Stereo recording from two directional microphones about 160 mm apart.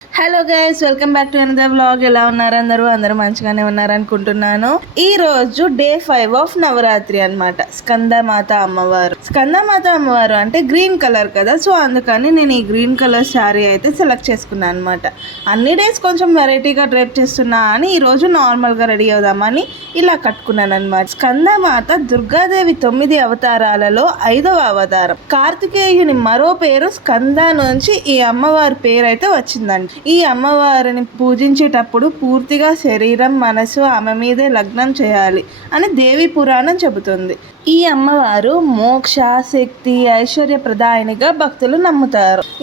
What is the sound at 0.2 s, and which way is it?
A woman's voice, 55° right (ahead or behind).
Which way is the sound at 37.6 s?
55° right (ahead or behind).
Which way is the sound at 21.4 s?
40° right (ahead or behind).